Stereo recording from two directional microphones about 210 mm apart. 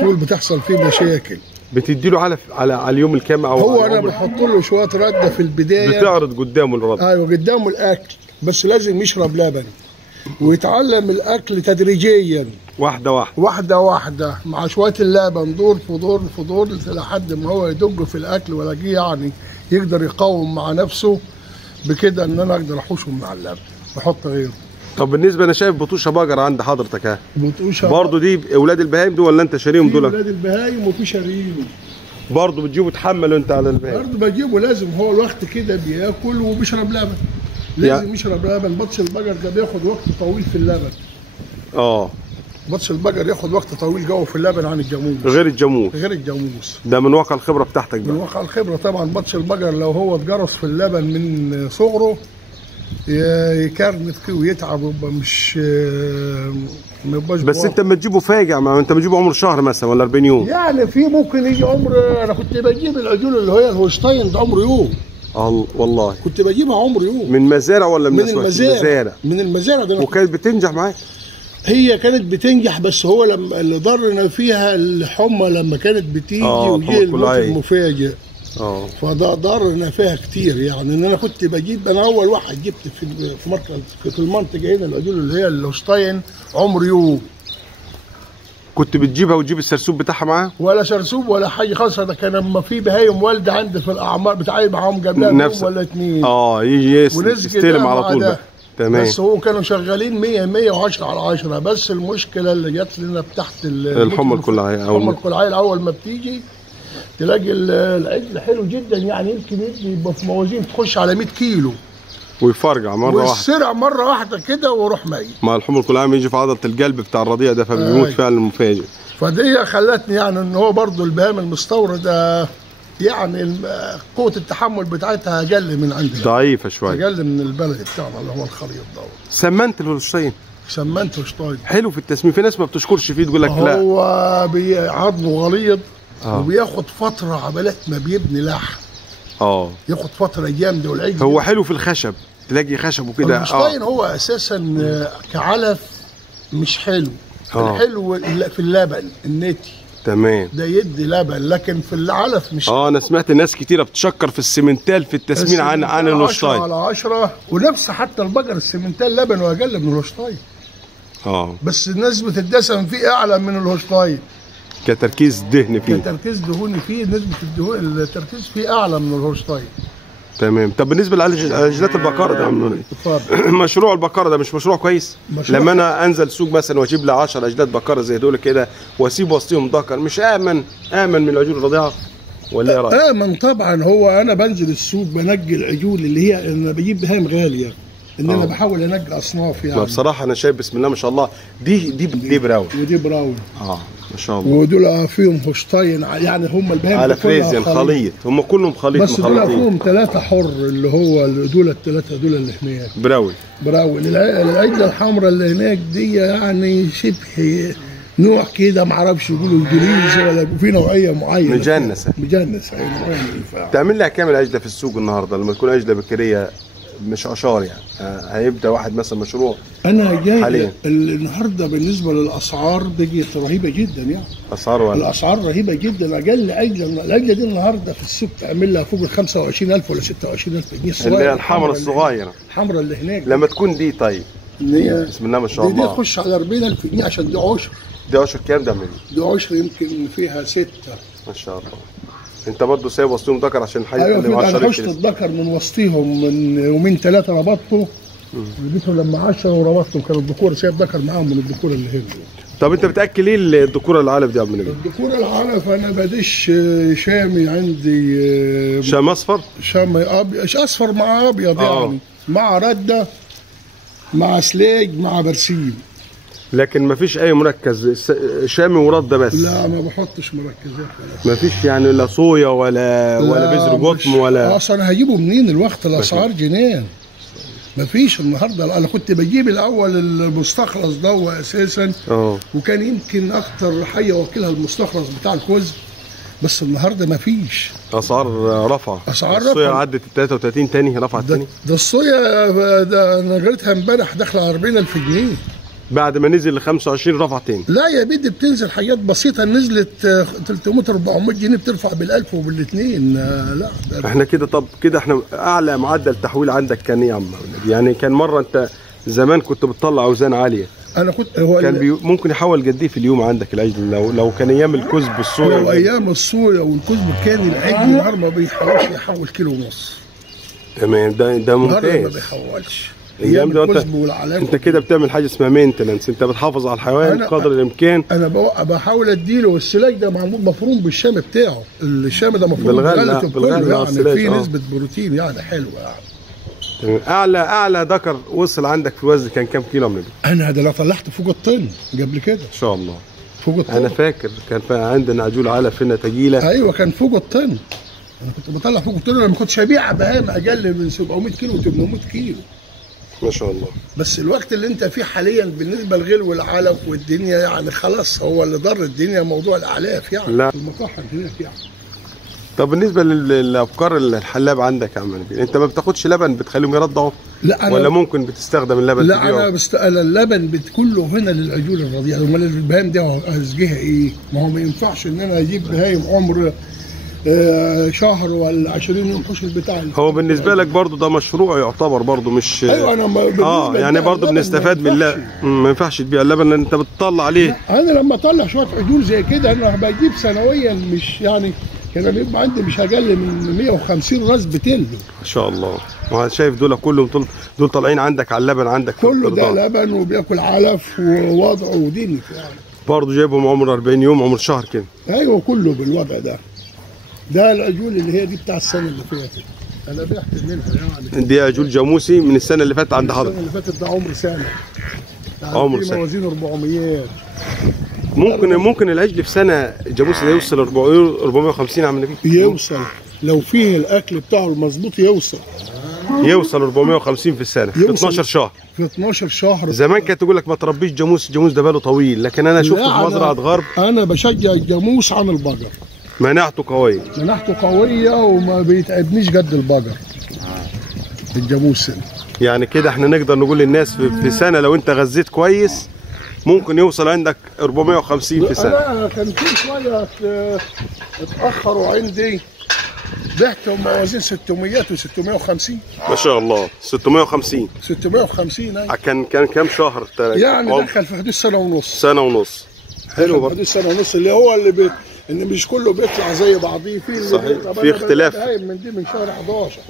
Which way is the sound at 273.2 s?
55° right (ahead or behind).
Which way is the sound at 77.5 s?
35° right (ahead or behind).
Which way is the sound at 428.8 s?
50° left (ahead or behind).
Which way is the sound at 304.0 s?
10° left (ahead or behind).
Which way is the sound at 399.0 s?
45° left (ahead or behind).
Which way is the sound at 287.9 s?
5° left (ahead or behind).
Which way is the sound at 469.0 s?
50° left (ahead or behind).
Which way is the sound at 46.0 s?
5° right (ahead or behind).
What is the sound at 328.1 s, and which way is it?
Speech, 55° right (ahead or behind).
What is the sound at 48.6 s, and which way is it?
Speech, 10° right (ahead or behind).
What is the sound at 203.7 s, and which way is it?
Speech, 50° left (ahead or behind).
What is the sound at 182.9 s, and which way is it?
Speech, 55° left (ahead or behind).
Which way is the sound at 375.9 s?
50° left (ahead or behind).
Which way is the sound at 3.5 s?
45° right (ahead or behind).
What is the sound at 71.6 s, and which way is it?
Speech, 30° right (ahead or behind).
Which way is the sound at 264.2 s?
35° right (ahead or behind).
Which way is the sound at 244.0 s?
45° left (ahead or behind).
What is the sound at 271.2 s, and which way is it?
Speech, 15° right (ahead or behind).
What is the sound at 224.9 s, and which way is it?
Speech, 40° left (ahead or behind).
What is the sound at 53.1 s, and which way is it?
Speech, 15° right (ahead or behind).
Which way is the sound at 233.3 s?
Centre (ahead or behind).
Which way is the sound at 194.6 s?
45° left (ahead or behind).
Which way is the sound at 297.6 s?
50° right (ahead or behind).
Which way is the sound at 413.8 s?
15° left (ahead or behind).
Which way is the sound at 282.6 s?
55° right (ahead or behind).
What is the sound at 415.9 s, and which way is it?
Speech, 10° left (ahead or behind).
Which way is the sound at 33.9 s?
45° right (ahead or behind).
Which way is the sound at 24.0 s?
10° right (ahead or behind).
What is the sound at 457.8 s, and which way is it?
Speech, 55° left (ahead or behind).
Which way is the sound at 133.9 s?
15° left (ahead or behind).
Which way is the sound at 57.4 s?
15° left (ahead or behind).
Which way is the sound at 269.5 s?
55° right (ahead or behind).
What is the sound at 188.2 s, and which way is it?
Speech, 45° left (ahead or behind).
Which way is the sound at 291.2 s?
50° right (ahead or behind).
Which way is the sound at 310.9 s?
55° right (ahead or behind).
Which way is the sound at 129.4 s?
10° left (ahead or behind).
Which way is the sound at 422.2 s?
35° left (ahead or behind).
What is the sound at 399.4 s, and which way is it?
Speech, 45° left (ahead or behind).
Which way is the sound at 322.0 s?
55° right (ahead or behind).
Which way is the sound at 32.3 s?
5° right (ahead or behind).